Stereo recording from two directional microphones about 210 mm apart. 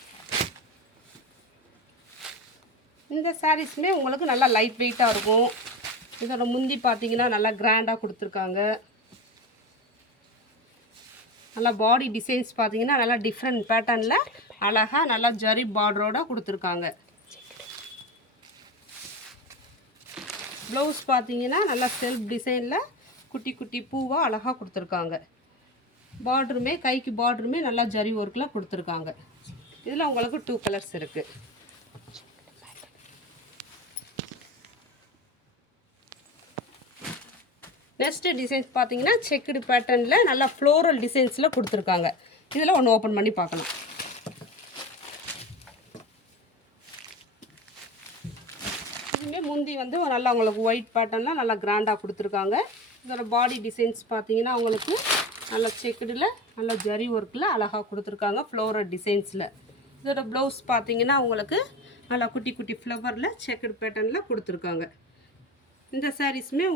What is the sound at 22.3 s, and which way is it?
Speech, 40° left (ahead or behind).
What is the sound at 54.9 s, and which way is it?
Speech, 20° right (ahead or behind).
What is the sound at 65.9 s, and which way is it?
A woman's voice, 45° left (ahead or behind).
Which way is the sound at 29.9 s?
40° left (ahead or behind).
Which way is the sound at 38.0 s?
45° left (ahead or behind).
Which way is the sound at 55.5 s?
30° left (ahead or behind).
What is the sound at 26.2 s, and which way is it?
Speech, 40° left (ahead or behind).